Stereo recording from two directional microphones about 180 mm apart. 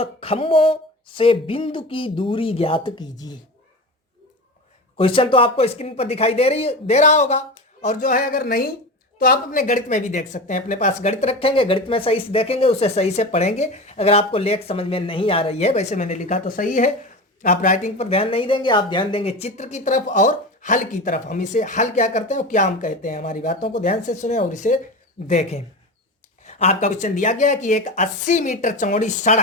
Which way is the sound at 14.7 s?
30° left (ahead or behind).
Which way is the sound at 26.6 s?
40° left (ahead or behind).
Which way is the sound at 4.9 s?
30° left (ahead or behind).